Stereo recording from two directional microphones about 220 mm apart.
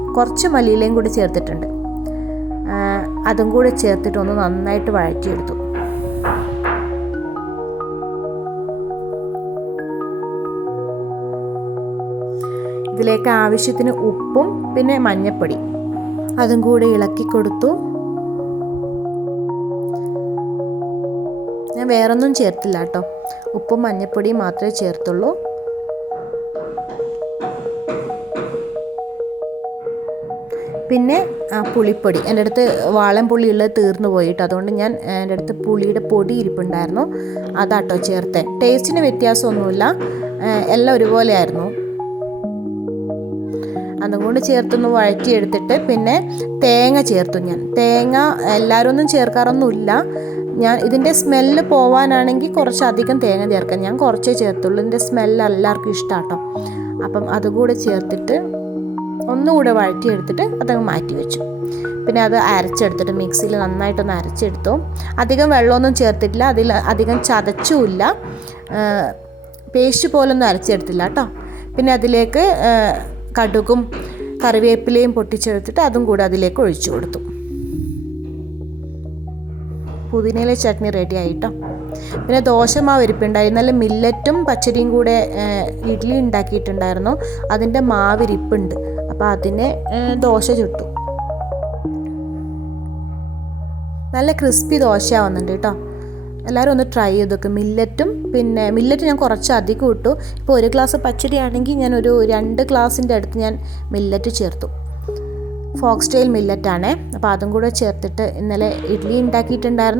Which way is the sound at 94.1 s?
15° right (ahead or behind).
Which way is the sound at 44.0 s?
15° right (ahead or behind).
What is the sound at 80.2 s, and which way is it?
Speech, 10° right (ahead or behind).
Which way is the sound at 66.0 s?
10° right (ahead or behind).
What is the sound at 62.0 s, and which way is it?
A woman's voice, 15° right (ahead or behind).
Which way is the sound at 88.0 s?
10° right (ahead or behind).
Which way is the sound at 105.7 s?
15° right (ahead or behind).